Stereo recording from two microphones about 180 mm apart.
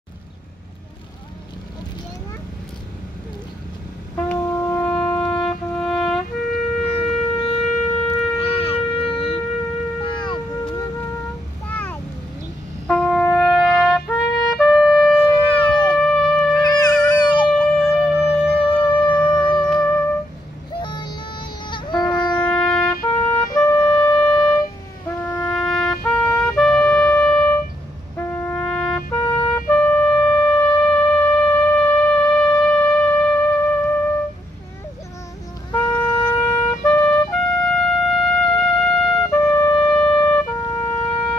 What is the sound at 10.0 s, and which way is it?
Wind instrument, 25° left (ahead or behind).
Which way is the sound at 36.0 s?
25° left (ahead or behind).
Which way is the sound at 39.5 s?
20° left (ahead or behind).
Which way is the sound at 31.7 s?
5° left (ahead or behind).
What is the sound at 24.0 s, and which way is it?
Wind instrument, 15° left (ahead or behind).